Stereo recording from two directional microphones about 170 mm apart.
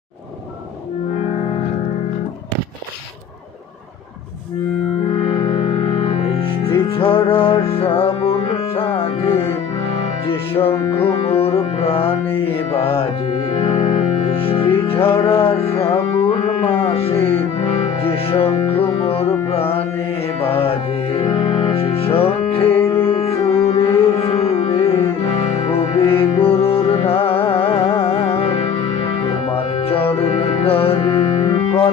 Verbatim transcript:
বৃষ্টি ঝরা শ্রাবণ সাজে যে শঙ্খ মোর প্রাণে বাজে, বৃষ্টি ঝরা শ্রাবণ মাসে যে শঙ্খ মোর প্রাণে বাজে, সে শঙ্খের সুরে সুরে কবি গুরুর নাম। তোমার চরণ তলে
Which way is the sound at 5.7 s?
35° left (ahead or behind).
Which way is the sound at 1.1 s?
35° left (ahead or behind).